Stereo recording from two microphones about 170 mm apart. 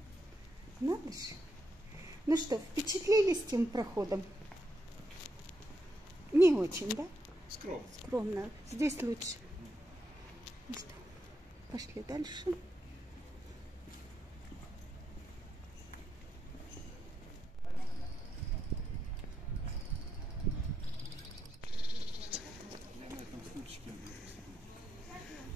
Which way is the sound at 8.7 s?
15° right (ahead or behind).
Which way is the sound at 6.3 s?
15° right (ahead or behind).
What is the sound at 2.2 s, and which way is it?
A woman's voice, 20° right (ahead or behind).